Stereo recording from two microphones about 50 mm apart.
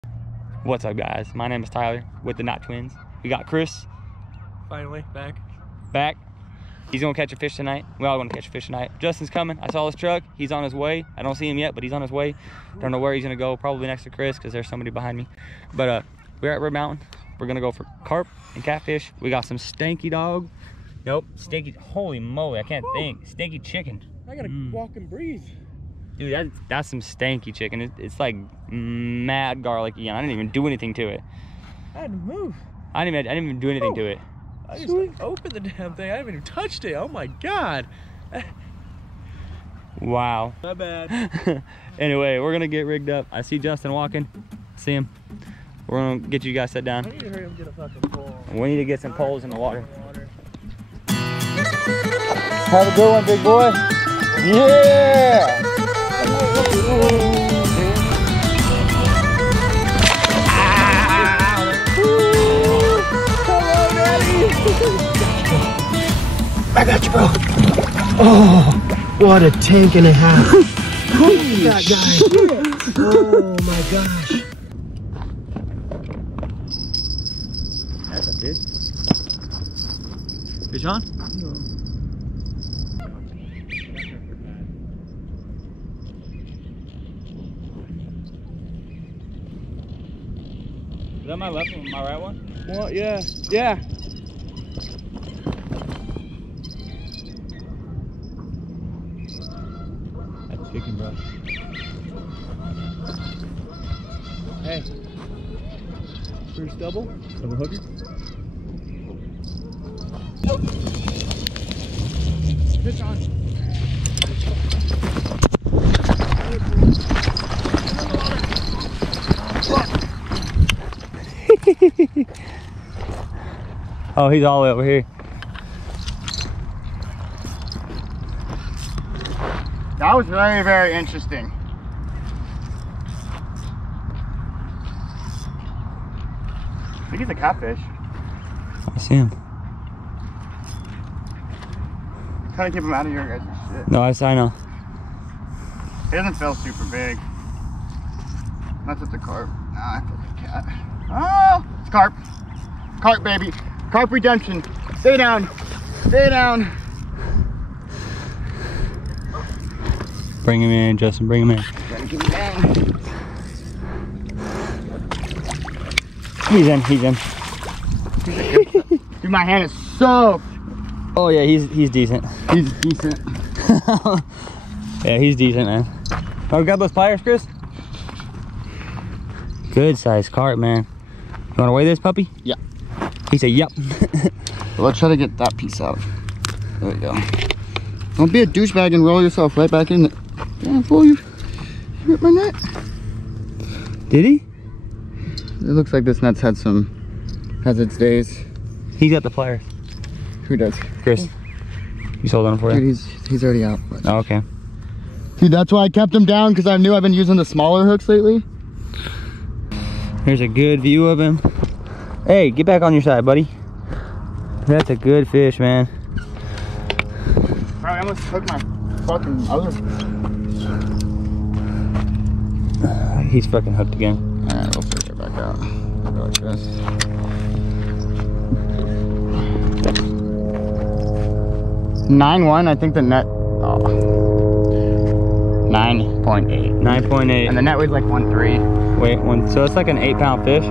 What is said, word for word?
What's up, guys? My name is Tyler with the Knot Twins. We got Chris. Finally, back. Back. He's gonna catch a fish tonight. We all gonna catch a fish tonight. Justin's coming. I saw his truck. He's on his way. I don't see him yet, but he's on his way. Don't know where he's gonna go. Probably next to Chris because there's somebody behind me. But uh, we're at Red Mountain. We're gonna go for carp and catfish. We got some stanky dog. Nope, stinky. Holy moly, I can't Woo. think. Stinky chicken. I gotta mm. walk and breathe. Dude, that, that's some stanky chicken. It, it's like mad garlicky, and I didn't even do anything to it. I had to move. I didn't even, I didn't even do anything oh. to it. I just like, opened the damn thing. I haven't even touched it. Oh my god. Wow. Not bad. Anyway, we're gonna get rigged up. I see Justin walking. See him. We're gonna get you guys set down. I need to hurry up and get a fucking pole. We need to get some poles in the water. Have a good one, big boy. Yeah. I got you, bro. Oh, what a tank and a half. Holy that guy. Oh my gosh. That's a fish. Fish on? No. Is that my left one, my right one? Well, yeah, yeah. That's chicken, bro. Hey. First double? Double hooker? Fish on. Oh, he's all the way over here. That was very, very interesting. I think it's a catfish. I see him. Trying to keep him out of your guys' shit. No, I, I know. He doesn't feel super big. That's just a carp. Nah, I feel like a cat. Oh, it's carp. Carp, baby. Carp redemption. Stay down. Stay down. Bring him in, Justin. Bring him in. Get him down. He's in. He's in. Dude, my hand is soaked. Oh yeah, he's he's decent. He's decent. Yeah, he's decent, man. Oh, grab those pliers, Chris. Good size carp, man. You want to weigh this puppy? Yeah. He said, yep. Well, let's try to get that piece out. There we go. Don't be a douchebag and roll yourself right back in it. Damn fool, you ripped my net. Did he? It looks like this net's had some, has its days. He got the pliers. Who does? Chris. He's holding them for you? Dude, he's, he's already out. But... Oh, okay. Dude, that's why I kept him down, because I knew I've been using the smaller hooks lately. Here's a good view of him. Hey, get back on your side, buddy. That's a good fish, man. Bro, I almost took my fucking other. He's fucking hooked again. Alright, we'll fish it back out. Go like this. nine one, I think the net. Oh. nine point eight. nine point eight. And the net weighs like one three. Wait, one. So it's like an eight pound fish.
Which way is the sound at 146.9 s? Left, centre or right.
Right.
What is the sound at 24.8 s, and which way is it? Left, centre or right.
Speech, centre.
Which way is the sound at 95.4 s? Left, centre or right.
Right.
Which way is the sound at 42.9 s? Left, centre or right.
Right.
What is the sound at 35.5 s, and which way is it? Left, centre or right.
Speech, centre.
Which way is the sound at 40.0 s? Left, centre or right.
Centre.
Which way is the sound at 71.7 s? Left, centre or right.
Centre.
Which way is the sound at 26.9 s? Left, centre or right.
Centre.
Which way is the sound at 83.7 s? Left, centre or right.
Centre.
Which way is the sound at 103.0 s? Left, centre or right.
Centre.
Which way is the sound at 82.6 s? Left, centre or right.
Right.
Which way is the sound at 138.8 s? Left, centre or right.
Right.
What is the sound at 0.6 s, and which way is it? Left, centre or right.
Speech, centre.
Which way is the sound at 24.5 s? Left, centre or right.
Right.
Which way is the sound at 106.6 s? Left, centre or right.
Centre.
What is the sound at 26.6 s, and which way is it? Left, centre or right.
Speech, centre.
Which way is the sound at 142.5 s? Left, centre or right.
Right.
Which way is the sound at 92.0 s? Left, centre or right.
Right.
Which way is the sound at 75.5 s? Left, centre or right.
Right.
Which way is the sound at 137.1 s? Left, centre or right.
Right.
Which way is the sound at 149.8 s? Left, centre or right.
Centre.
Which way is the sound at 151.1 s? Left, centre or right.
Centre.